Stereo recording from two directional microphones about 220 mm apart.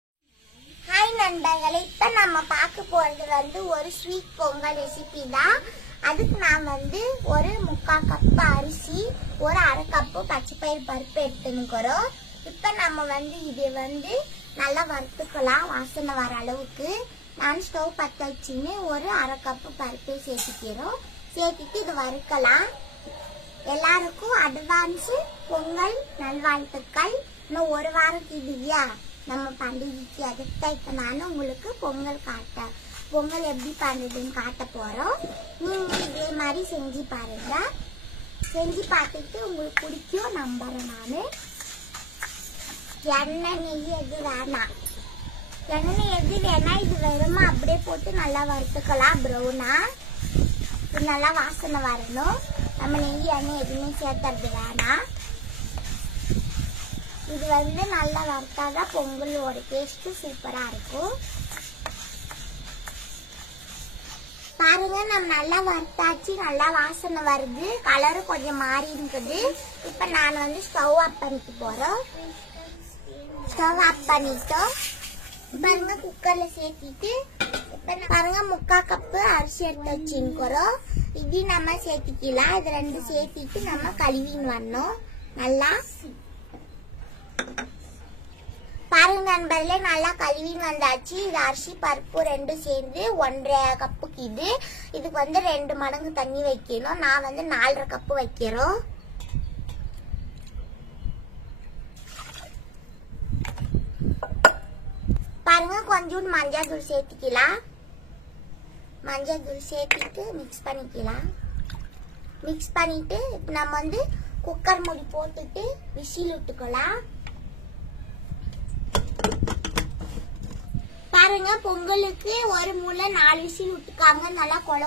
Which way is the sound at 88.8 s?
Centre (ahead or behind).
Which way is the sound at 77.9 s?
40° left (ahead or behind).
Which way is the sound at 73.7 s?
15° left (ahead or behind).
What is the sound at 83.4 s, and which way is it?
A woman's voice, 35° left (ahead or behind).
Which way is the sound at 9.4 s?
Centre (ahead or behind).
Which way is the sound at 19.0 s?
15° left (ahead or behind).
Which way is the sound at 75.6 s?
35° left (ahead or behind).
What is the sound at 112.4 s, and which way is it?
A woman's voice, centre (ahead or behind).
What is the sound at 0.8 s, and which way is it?
A child's voice, centre (ahead or behind).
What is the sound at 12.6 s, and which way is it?
A child's voice, centre (ahead or behind).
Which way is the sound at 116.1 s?
20° right (ahead or behind).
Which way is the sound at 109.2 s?
Centre (ahead or behind).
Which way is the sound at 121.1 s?
25° left (ahead or behind).